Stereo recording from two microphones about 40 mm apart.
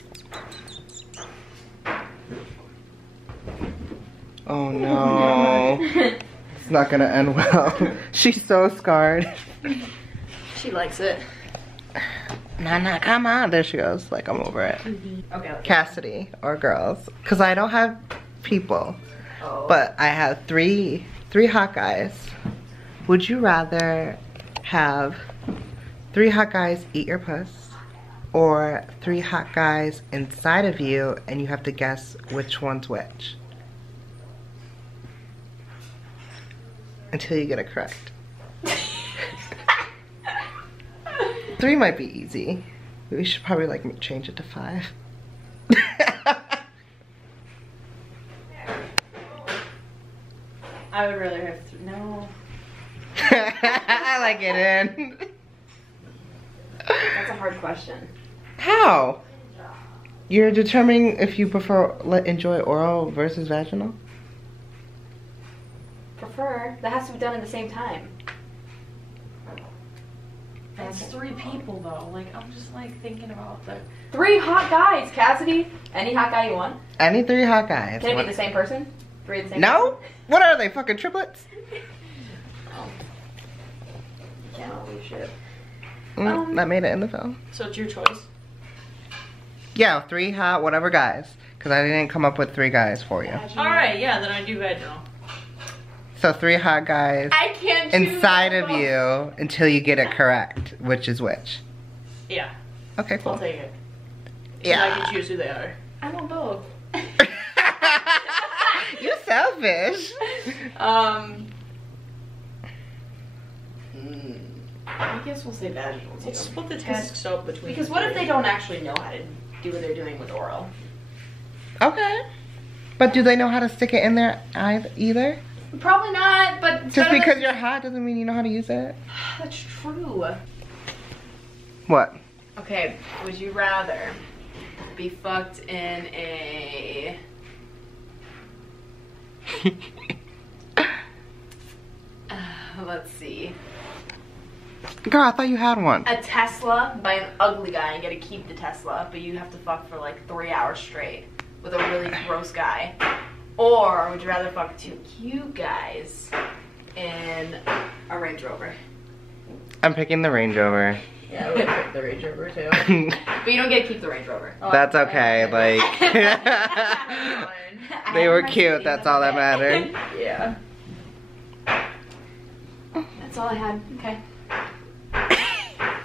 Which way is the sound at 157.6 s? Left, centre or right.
Centre.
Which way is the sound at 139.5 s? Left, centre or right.
Centre.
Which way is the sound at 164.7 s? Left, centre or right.
Centre.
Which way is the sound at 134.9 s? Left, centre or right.
Centre.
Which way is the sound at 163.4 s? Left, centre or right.
Left.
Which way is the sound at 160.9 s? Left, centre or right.
Centre.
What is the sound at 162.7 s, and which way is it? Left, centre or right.
Speech, centre.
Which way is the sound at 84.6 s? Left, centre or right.
Centre.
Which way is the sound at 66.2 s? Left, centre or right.
Centre.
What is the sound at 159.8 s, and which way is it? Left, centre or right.
A woman's voice, centre.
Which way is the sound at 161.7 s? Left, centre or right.
Centre.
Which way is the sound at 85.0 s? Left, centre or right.
Centre.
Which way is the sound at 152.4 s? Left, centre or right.
Centre.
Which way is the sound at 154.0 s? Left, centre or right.
Centre.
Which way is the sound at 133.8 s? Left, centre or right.
Centre.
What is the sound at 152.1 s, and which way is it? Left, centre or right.
Speech, centre.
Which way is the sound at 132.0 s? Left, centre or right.
Centre.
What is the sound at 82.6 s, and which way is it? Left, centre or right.
Music, centre.